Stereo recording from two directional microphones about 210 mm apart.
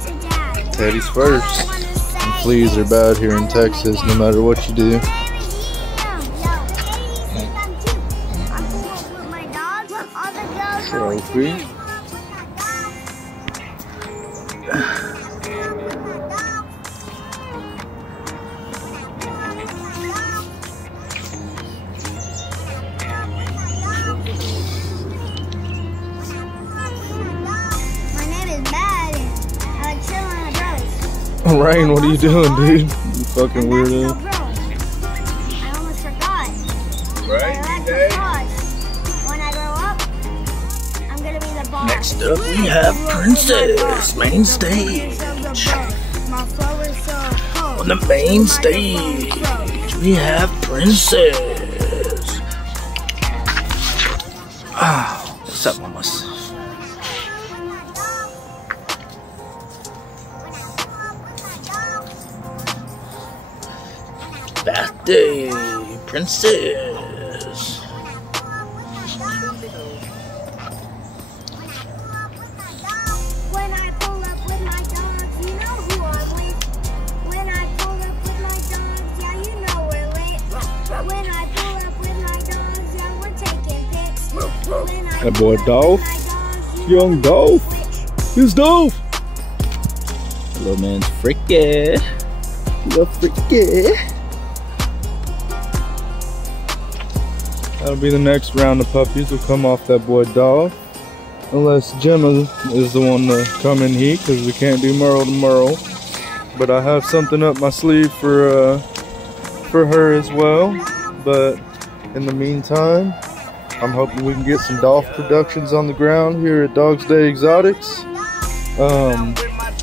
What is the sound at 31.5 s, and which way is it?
Speech, centre (ahead or behind).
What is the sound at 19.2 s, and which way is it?
Music, centre (ahead or behind).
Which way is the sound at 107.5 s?
Centre (ahead or behind).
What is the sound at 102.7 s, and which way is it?
Speech, centre (ahead or behind).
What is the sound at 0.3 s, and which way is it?
Music, centre (ahead or behind).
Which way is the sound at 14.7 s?
5° right (ahead or behind).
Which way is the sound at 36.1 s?
Centre (ahead or behind).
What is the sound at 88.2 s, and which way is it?
Music, centre (ahead or behind).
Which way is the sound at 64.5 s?
Centre (ahead or behind).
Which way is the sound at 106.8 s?
20° left (ahead or behind).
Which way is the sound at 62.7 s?
Centre (ahead or behind).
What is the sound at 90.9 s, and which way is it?
Speech, centre (ahead or behind).